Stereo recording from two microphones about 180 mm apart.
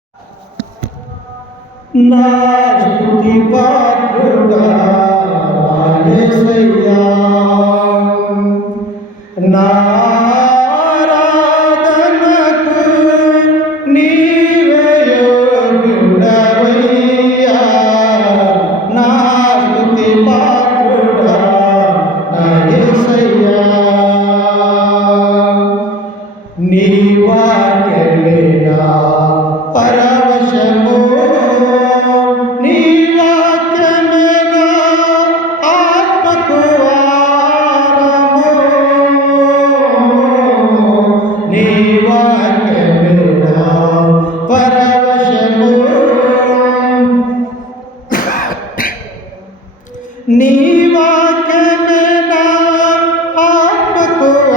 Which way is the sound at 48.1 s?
50° left (ahead or behind).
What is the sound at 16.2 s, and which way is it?
Chant, 45° left (ahead or behind).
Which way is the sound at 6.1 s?
45° left (ahead or behind).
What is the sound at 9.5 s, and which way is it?
Chant, 45° left (ahead or behind).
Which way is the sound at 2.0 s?
45° left (ahead or behind).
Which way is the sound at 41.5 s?
45° left (ahead or behind).